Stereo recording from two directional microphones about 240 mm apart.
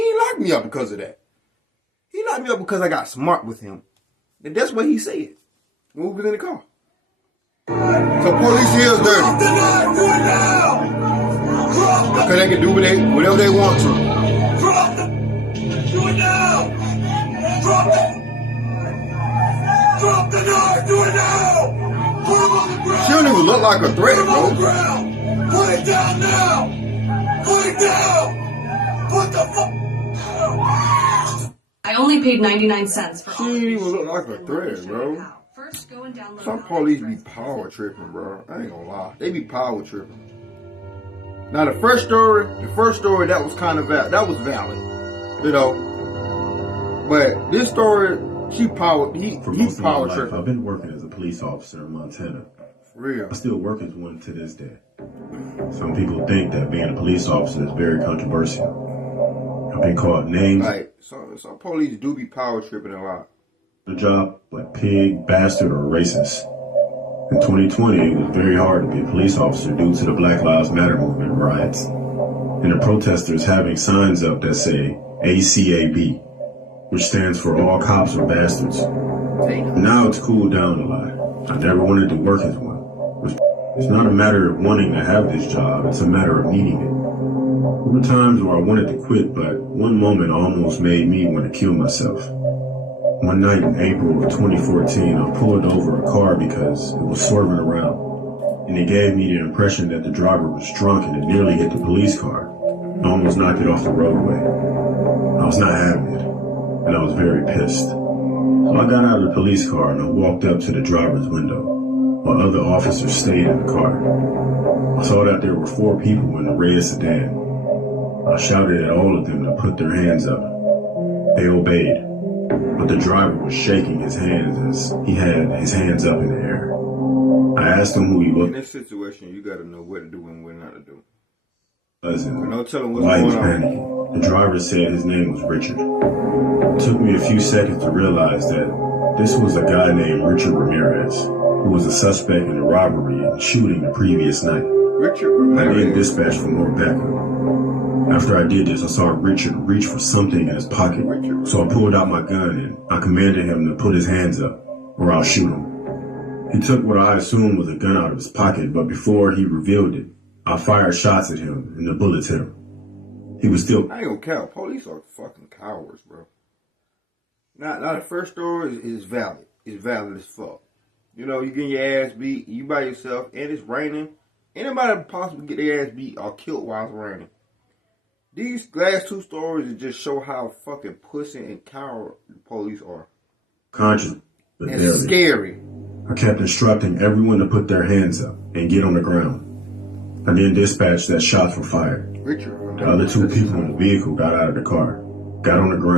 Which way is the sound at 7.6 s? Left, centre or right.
Right.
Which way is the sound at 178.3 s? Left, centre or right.
Centre.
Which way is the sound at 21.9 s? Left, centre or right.
Right.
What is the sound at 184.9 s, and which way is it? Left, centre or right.
A man's voice, centre.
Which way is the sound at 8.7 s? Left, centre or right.
Centre.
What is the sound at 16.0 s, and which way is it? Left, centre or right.
Music, right.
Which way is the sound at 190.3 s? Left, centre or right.
Right.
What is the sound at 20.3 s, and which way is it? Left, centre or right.
Music, right.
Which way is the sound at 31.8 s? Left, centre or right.
Right.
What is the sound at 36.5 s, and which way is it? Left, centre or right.
Speech, centre.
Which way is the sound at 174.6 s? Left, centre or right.
Centre.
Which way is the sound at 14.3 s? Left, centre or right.
Right.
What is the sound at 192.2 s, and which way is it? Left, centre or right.
Speech, centre.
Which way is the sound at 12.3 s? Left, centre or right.
Centre.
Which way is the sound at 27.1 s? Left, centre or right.
Right.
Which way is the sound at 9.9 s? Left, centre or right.
Right.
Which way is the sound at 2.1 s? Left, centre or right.
Centre.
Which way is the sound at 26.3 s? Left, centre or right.
Right.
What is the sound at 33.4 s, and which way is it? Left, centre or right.
Speech, centre.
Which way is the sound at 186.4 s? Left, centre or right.
Right.